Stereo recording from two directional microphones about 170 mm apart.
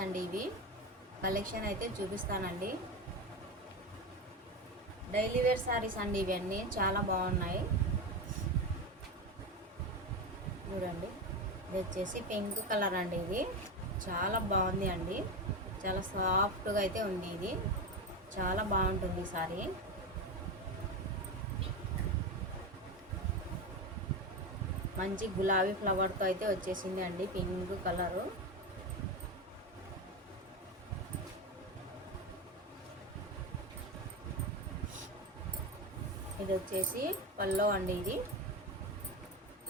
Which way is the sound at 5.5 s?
55° right (ahead or behind).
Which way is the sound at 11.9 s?
50° right (ahead or behind).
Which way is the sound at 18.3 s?
55° right (ahead or behind).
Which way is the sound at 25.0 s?
50° right (ahead or behind).